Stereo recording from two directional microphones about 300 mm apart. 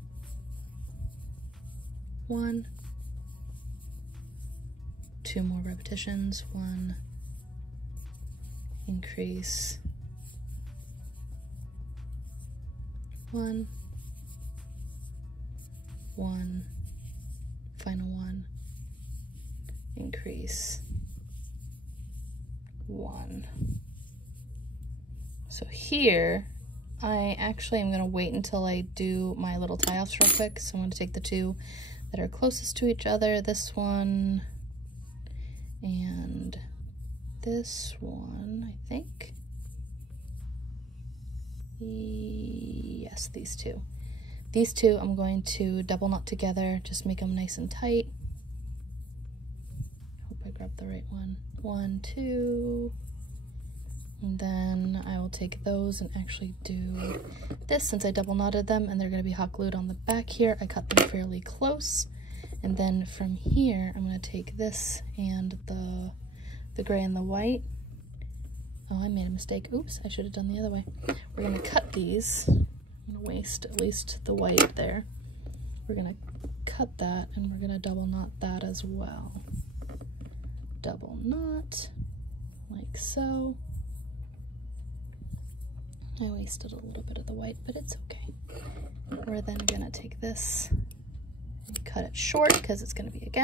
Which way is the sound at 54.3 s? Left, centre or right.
Centre.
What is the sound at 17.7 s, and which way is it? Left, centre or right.
Speech, centre.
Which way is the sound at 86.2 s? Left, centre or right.
Centre.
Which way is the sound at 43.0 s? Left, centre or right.
Centre.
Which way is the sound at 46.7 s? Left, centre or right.
Centre.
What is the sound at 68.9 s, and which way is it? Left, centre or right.
Speech, centre.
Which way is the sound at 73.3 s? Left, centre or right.
Centre.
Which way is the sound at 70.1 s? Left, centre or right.
Centre.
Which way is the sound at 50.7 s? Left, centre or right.
Centre.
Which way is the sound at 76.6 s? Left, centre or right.
Centre.